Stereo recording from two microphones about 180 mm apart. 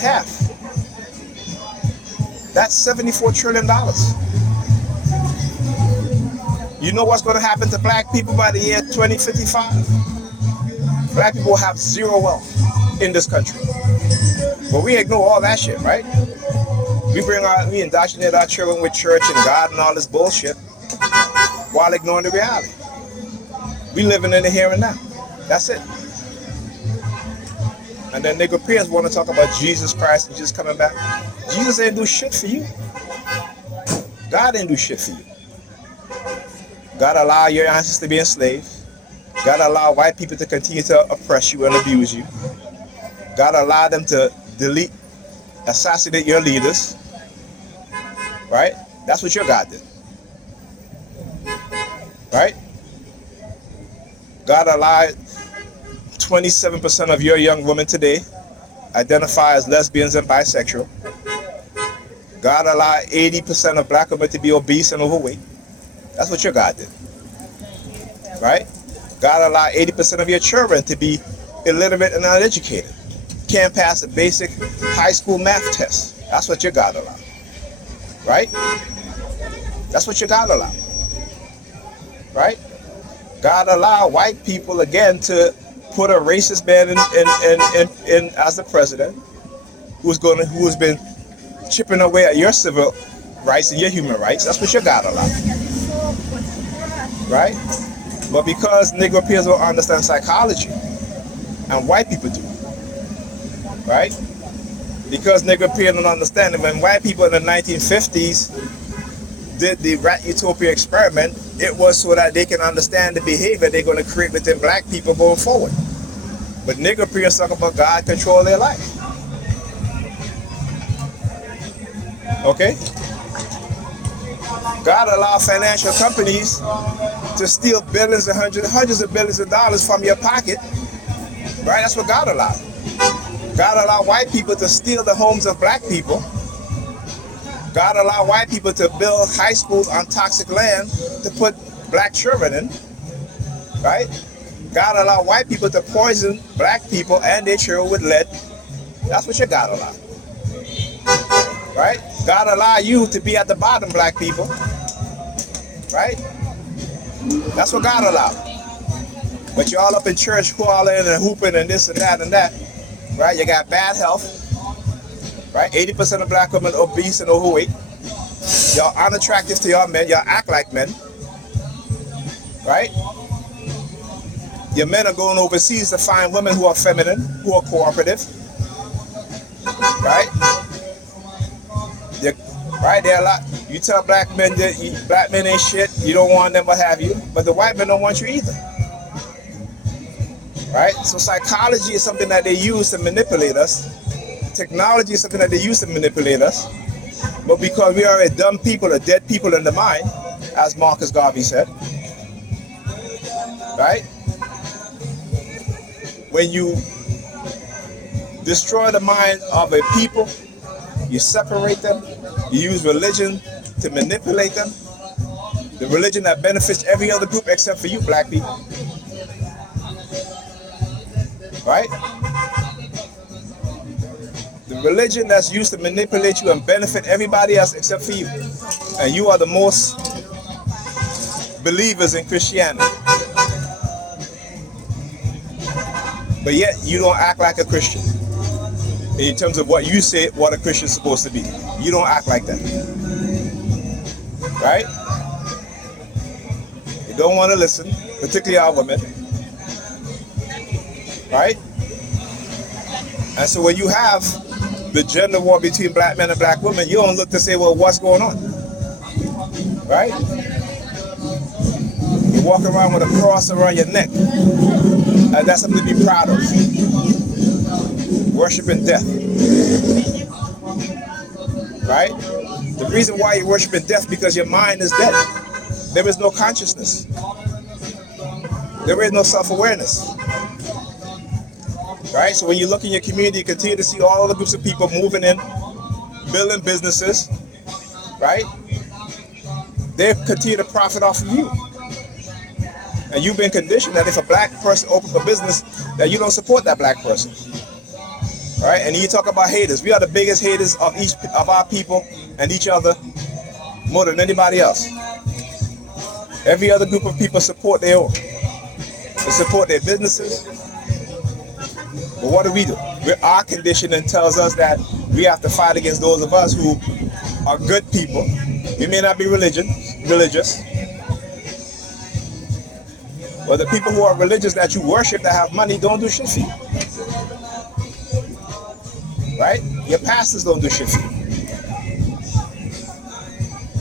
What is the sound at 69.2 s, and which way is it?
A man's voice, 70° left (ahead or behind).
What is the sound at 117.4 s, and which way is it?
Speech, 60° left (ahead or behind).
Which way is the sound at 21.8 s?
75° left (ahead or behind).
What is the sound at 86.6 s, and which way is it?
A man's voice, 90° left.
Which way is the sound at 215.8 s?
90° left.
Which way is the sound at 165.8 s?
75° left (ahead or behind).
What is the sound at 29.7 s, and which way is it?
Speech, 70° left (ahead or behind).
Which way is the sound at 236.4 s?
90° left.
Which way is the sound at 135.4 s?
70° left (ahead or behind).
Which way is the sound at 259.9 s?
70° left (ahead or behind).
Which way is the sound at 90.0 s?
80° left.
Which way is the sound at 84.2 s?
85° left.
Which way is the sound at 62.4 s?
85° left.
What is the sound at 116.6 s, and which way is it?
Speech, 85° left.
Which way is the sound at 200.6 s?
70° left (ahead or behind).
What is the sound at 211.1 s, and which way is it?
Speech, 90° left.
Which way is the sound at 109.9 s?
70° left (ahead or behind).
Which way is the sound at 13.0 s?
90° left.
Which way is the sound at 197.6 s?
85° left.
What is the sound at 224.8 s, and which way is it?
A man's voice, 75° left (ahead or behind).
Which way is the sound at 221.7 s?
80° left.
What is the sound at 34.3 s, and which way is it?
Speech, 75° left (ahead or behind).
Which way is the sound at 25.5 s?
90° left.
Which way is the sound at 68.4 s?
90° left.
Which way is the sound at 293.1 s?
90° left.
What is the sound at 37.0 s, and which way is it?
Speech, 70° left (ahead or behind).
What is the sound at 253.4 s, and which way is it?
A man's voice, 70° left (ahead or behind).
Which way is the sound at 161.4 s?
75° left (ahead or behind).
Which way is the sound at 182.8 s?
70° left (ahead or behind).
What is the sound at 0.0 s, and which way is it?
Speech, 85° left.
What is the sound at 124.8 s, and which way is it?
Speech, 70° left (ahead or behind).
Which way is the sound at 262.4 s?
65° left (ahead or behind).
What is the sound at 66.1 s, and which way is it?
A man's voice, 80° left.